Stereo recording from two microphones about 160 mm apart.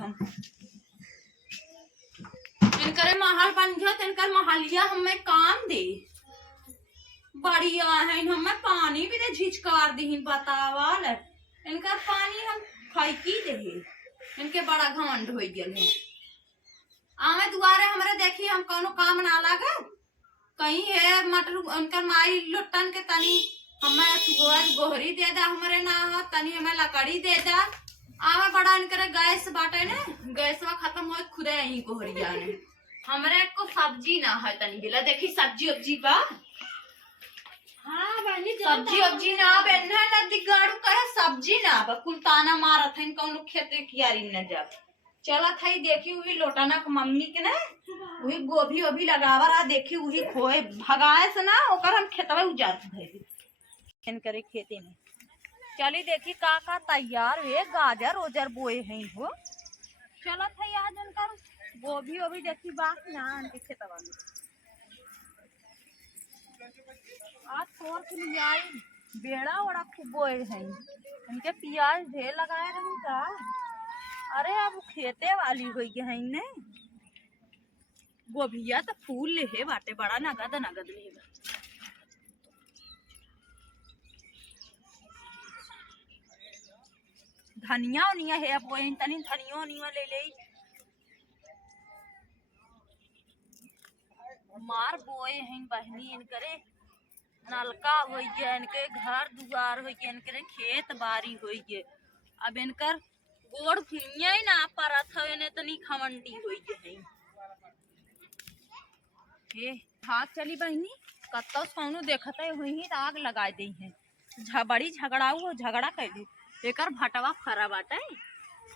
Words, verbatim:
इनकर महल बन गया तो इनकर महलिया हमें काम दे बढ़िया है। हमें पानी भी दे झिझकार दी बतावाल इनका पानी हम फैकी दे इनके बड़ा घमंड हो गया है। आमे दुआरे हमारे देखी हम कोनो काम ना लगे कहीं है मटर उनकर माई लुट्टन के तनी हमें गोहरी दे दा हमारे ना तनी हमें लकड़ी दे दा। आवे बड़ा इनकर गैस बाटे ने गैसवा खत्म हो खुदे यही गोहरिया ने हमरे को सब्जी ना है तनी बिला देखी सब्जी उब्जी बा हाँ बनी सब्जी उब्जी ना बेना नदी गाड़ू कहे सब्जी ना बा कुलताना मारत है कौन खेते कियारी न जब चला था देखी वही लोटाना के मम्मी के ना वही गोभी ओभी लगावा रहा देखी वही खोए भगाए से ना ओकर हम खेतवा उजार इन करे खेती में चली देखी का का तैयार हुए गाजर ओजर बोए हैं हो चला था आज उनकर गोभी ओभी देखी बात ना इनके खेतवा में आज तोड़ के लिए आई बेड़ा ओड़ा खूब बोए हैं इनके प्याज ढेर लगाए रही का अरे अब खेते वाली हो गई है ने गोभिया तो फूल ले है बाटे बड़ा नगद नगद ले धनिया उनिया है अब वही तनी धनिया उनिया ले ले मार बोए हैं बहनी इनकरे नलका हो गया इनके घर दुआर हो गया इनके खेत बाड़ी हो गए अब इनकर गोड़ भुइया ही ना परत है ने तनी खमंडी हो गई हे हाथ चली बहनी कत्तो सोनू देखते हुई आग लगा दी है बड़ी झगड़ाऊ झगड़ा कर दी एकर भटवा खरा बाटे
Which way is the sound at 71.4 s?
5° right (ahead or behind).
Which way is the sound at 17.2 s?
10° right (ahead or behind).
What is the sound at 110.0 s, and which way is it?
Speech, 10° left (ahead or behind).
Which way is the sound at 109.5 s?
5° right (ahead or behind).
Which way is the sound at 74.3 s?
25° right (ahead or behind).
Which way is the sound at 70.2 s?
30° right (ahead or behind).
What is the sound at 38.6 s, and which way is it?
A woman's voice, 10° right (ahead or behind).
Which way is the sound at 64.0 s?
30° right (ahead or behind).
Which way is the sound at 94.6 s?
10° right (ahead or behind).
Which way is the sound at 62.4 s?
15° right (ahead or behind).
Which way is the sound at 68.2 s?
50° right (ahead or behind).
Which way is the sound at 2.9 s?
5° right (ahead or behind).